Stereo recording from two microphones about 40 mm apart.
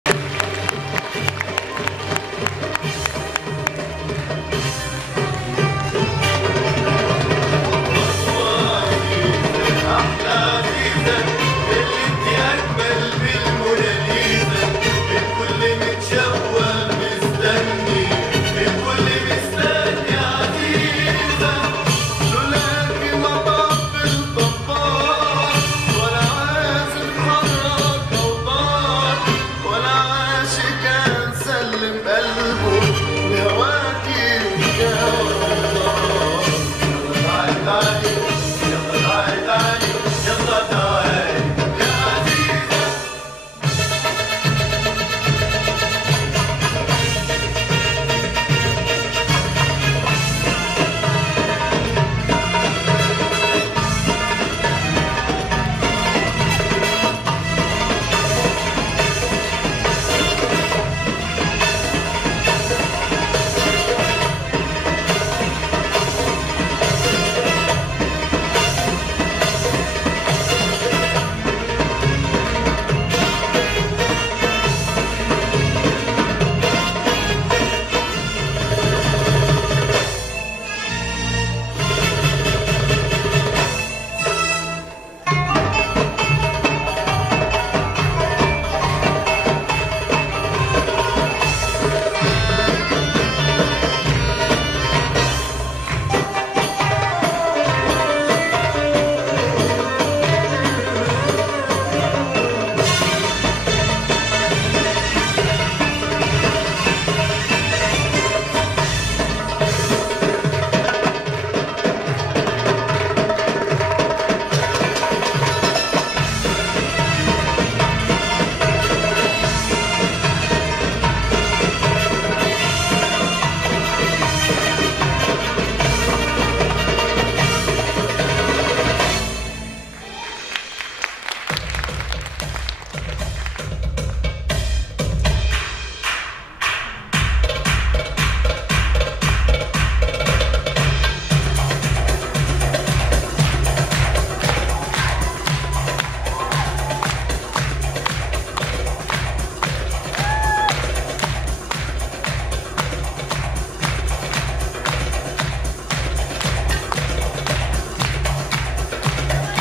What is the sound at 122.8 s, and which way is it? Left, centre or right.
Music, centre.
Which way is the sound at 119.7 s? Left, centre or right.
Centre.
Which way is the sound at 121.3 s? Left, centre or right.
Centre.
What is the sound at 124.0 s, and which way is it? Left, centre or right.
Music, centre.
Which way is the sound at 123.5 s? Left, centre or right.
Centre.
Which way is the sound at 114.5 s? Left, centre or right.
Centre.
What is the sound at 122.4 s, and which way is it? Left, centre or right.
Music, centre.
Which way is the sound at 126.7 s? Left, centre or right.
Centre.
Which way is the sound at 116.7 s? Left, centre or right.
Centre.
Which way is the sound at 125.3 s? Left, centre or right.
Centre.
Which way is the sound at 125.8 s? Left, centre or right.
Right.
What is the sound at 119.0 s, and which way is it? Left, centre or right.
Music, centre.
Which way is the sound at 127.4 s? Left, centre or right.
Right.